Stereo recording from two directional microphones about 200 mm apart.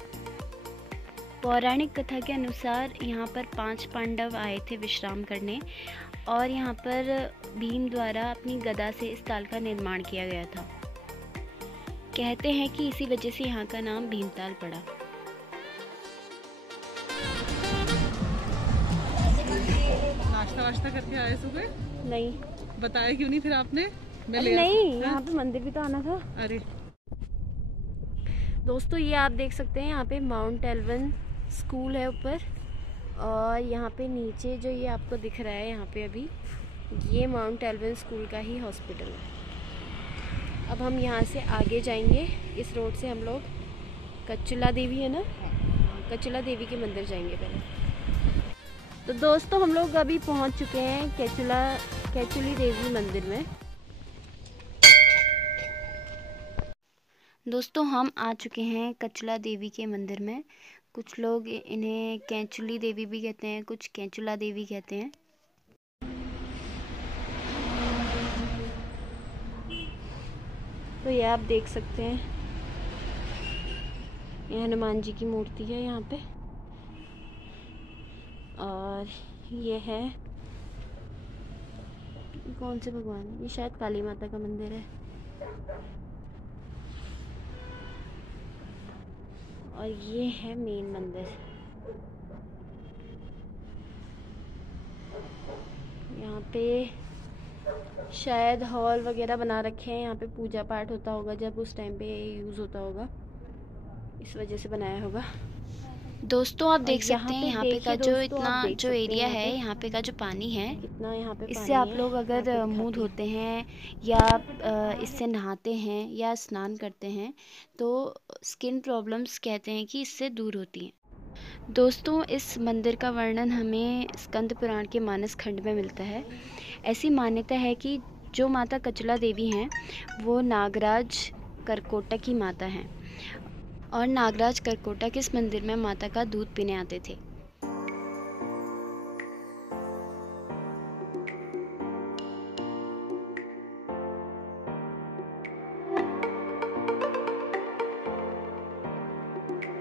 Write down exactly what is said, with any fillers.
पौराणिक कथा के अनुसार यहाँ पर पांच पांडव आए थे विश्राम करने और यहाँ पर भीम द्वारा अपनी गदा से इस ताल का निर्माण किया गया था। कहते हैं कि इसी वजह से यहाँ का नाम भीमताल पड़ा। नाश्ता वाश्ता करके आए सुबह? नहीं। बताया क्यों नहीं फिर आपने? अरे नहीं, यहाँ पे मंदिर भी तो आना था। अरे दोस्तों, ये आप देख सकते हैं यहाँ पे माउंट एल्वन स्कूल है ऊपर, और यहाँ पे नीचे जो ये आपको दिख रहा है यहाँ पे अभी, ये माउंट एल्वन स्कूल का ही हॉस्पिटल है। अब हम यहाँ से आगे जाएंगे, इस रोड से हम लोग कचला देवी है ना, कचला देवी के मंदिर जाएंगे पहले। तो दोस्तों, हम लोग अभी पहुँच चुके हैं केचुला केचुली देवी मंदिर में। दोस्तों, हम आ चुके हैं कचला देवी के मंदिर में। कुछ लोग इन्हें केचुली देवी भी कहते हैं, कुछ केचुला देवी कहते हैं। तो ये आप देख सकते हैं, ये हनुमान जी की मूर्ति है यहाँ पे, और ये है कौन से भगवान, ये शायद काली माता का मंदिर है, और ये है मेन मंदिर। यहाँ पे शायद हॉल वगैरह बना रखे हैं, यहाँ पे पूजा पाठ होता होगा, जब उस टाइम पे यूज़ होता होगा, इस वजह से बनाया होगा। दोस्तों, आप देख सकते हैं यहाँ पे का जो इतना जो एरिया है, यहाँ पे का जो पानी है, इतना यहाँ पे इससे आप लोग अगर मुंह धोते हैं या इससे नहाते हैं या स्नान करते हैं तो स्किन प्रॉब्लम्स कहते हैं कि इससे दूर होती हैं। दोस्तों, इस मंदिर का वर्णन हमें स्कंद पुराण के मानस खंड में मिलता है। ऐसी मान्यता है कि जो माता कचला देवी हैं वो नागराज करकोटा की माता हैं, और नागराज करकोटा के इस मंदिर में माता का दूध पीने आते थे।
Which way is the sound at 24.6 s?
10° right (ahead or behind).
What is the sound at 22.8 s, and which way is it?
Speech, 65° right (ahead or behind).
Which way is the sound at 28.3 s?
Centre (ahead or behind).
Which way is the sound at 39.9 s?
Centre (ahead or behind).